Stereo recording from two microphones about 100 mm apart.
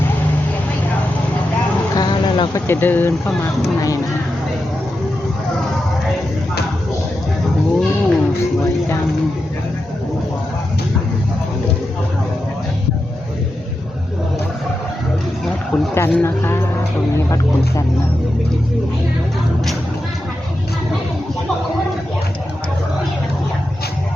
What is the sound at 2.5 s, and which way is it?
Speech, 20° left (ahead or behind).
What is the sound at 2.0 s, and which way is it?
Insect, 50° left (ahead or behind).